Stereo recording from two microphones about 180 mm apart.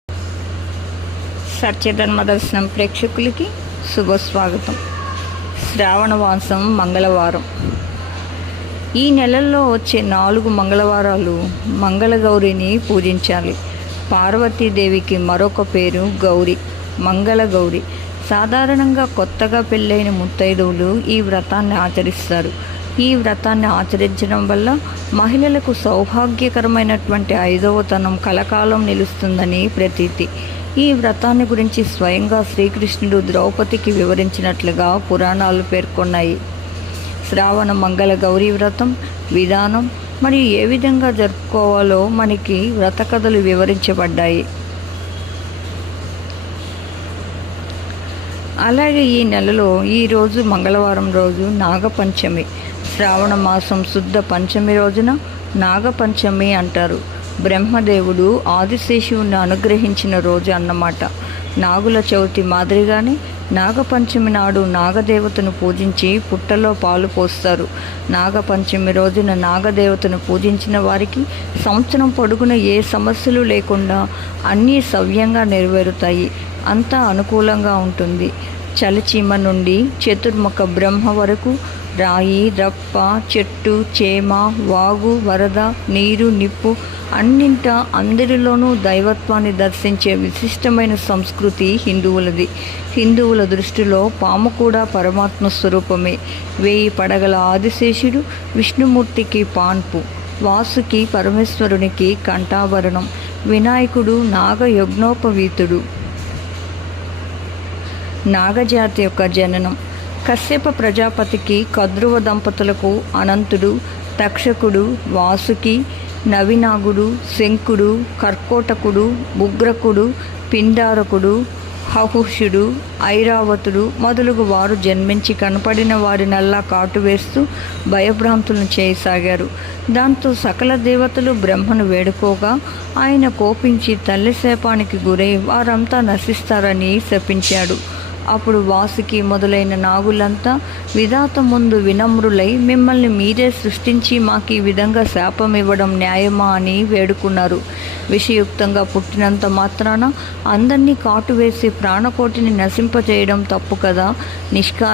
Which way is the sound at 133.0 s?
55° left (ahead or behind).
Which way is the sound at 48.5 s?
45° left (ahead or behind).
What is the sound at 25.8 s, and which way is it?
Speech, 45° left (ahead or behind).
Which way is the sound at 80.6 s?
50° left (ahead or behind).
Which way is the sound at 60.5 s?
50° left (ahead or behind).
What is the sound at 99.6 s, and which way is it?
Speech, 55° left (ahead or behind).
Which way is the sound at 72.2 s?
50° left (ahead or behind).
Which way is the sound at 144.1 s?
50° left (ahead or behind).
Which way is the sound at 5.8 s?
50° left (ahead or behind).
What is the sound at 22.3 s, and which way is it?
Speech, 45° left (ahead or behind).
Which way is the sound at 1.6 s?
45° left (ahead or behind).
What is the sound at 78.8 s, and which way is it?
Speech, 50° left (ahead or behind).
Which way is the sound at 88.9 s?
50° left (ahead or behind).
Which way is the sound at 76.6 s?
50° left (ahead or behind).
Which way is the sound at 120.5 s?
50° left (ahead or behind).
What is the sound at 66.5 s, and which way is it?
Speech, 50° left (ahead or behind).